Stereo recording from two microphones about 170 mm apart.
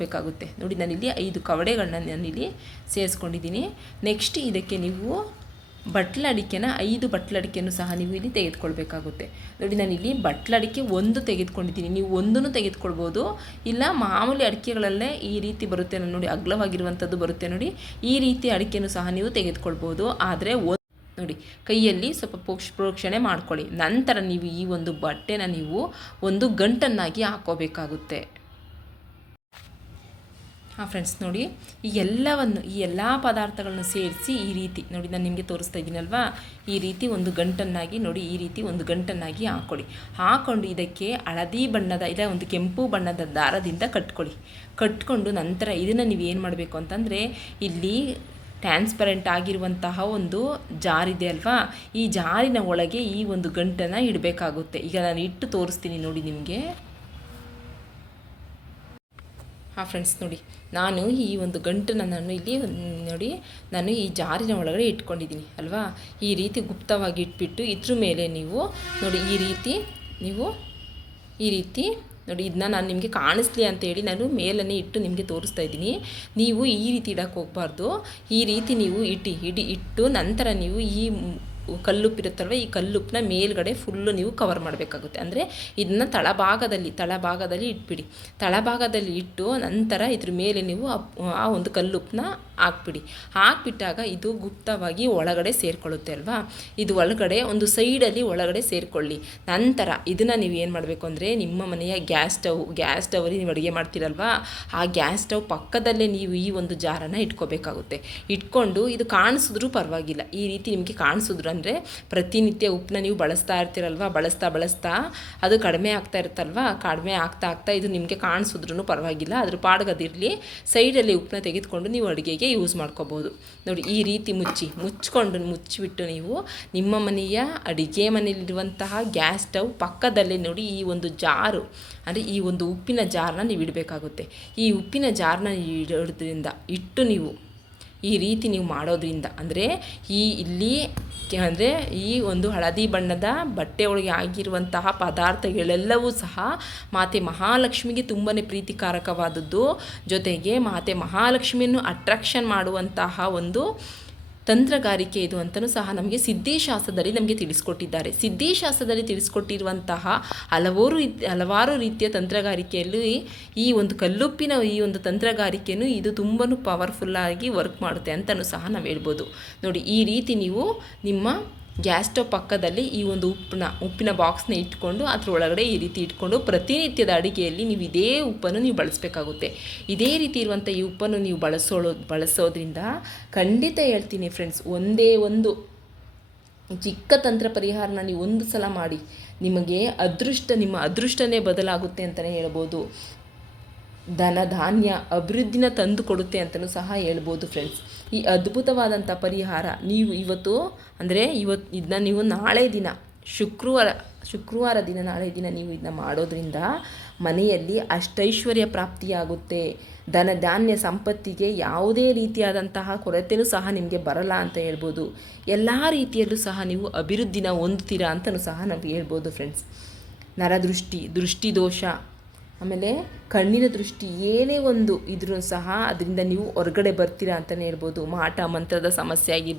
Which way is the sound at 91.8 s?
Centre (ahead or behind).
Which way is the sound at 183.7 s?
20° right (ahead or behind).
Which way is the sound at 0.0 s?
Centre (ahead or behind).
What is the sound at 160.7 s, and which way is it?
A woman's voice, 5° right (ahead or behind).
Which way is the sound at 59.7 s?
Centre (ahead or behind).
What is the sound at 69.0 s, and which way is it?
A woman's voice, centre (ahead or behind).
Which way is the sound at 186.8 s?
25° right (ahead or behind).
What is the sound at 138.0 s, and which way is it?
A woman's voice, centre (ahead or behind).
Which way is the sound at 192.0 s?
20° right (ahead or behind).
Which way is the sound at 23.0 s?
Centre (ahead or behind).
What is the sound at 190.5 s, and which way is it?
Speech, 10° right (ahead or behind).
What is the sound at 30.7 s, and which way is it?
A woman's voice, centre (ahead or behind).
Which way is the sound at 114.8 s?
Centre (ahead or behind).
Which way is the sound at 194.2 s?
25° right (ahead or behind).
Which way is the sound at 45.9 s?
Centre (ahead or behind).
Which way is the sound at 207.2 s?
20° right (ahead or behind).